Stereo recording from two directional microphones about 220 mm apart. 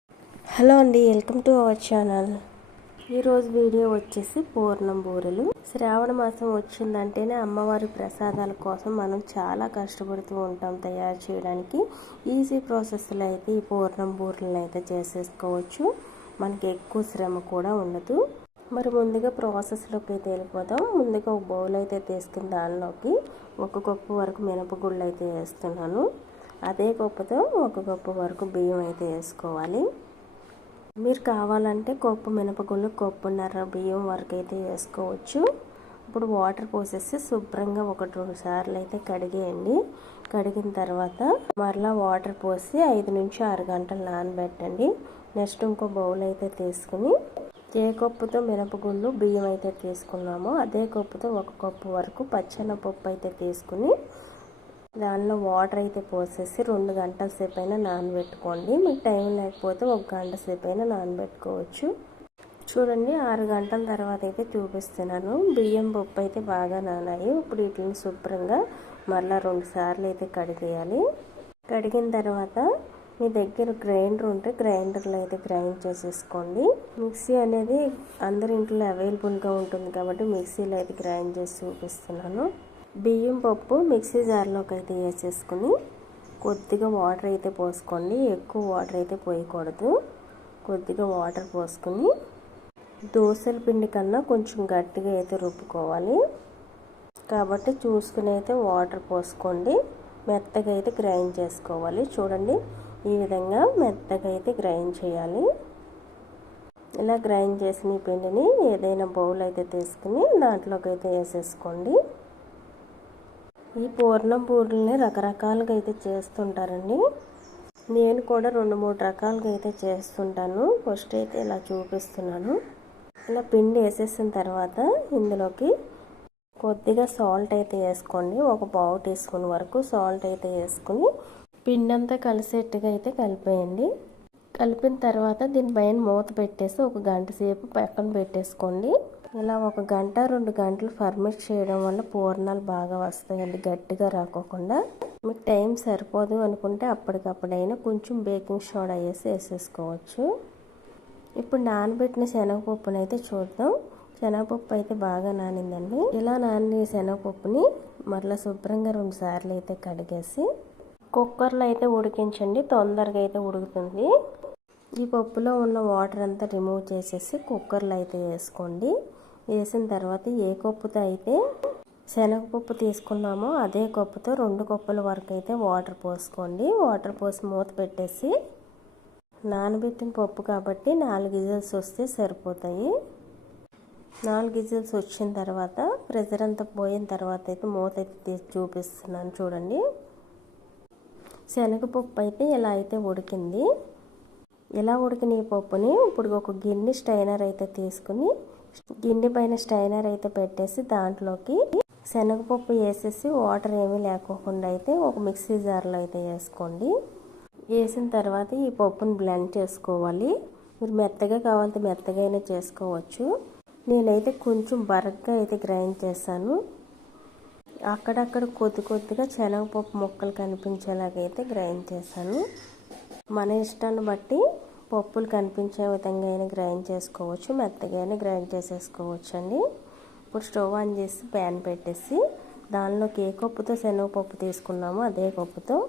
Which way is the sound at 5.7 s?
15° left (ahead or behind).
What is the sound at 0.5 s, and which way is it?
Speech, 35° left (ahead or behind).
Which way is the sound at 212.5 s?
15° left (ahead or behind).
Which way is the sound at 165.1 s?
15° left (ahead or behind).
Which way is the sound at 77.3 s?
10° left (ahead or behind).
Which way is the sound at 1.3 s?
25° left (ahead or behind).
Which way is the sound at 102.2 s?
15° left (ahead or behind).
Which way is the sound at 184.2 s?
15° left (ahead or behind).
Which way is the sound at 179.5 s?
15° left (ahead or behind).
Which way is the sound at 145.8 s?
15° left (ahead or behind).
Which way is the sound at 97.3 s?
10° left (ahead or behind).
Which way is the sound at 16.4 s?
15° left (ahead or behind).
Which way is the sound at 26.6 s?
15° left (ahead or behind).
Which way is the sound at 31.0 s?
15° left (ahead or behind).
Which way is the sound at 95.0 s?
10° left (ahead or behind).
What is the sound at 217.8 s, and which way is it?
A woman's voice, 15° left (ahead or behind).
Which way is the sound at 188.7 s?
15° left (ahead or behind).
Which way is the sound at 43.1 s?
10° left (ahead or behind).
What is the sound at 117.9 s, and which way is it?
A woman's voice, 10° left (ahead or behind).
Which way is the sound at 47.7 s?
15° left (ahead or behind).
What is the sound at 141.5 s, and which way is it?
A woman's voice, 10° left (ahead or behind).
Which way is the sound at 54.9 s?
15° left (ahead or behind).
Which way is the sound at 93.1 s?
15° left (ahead or behind).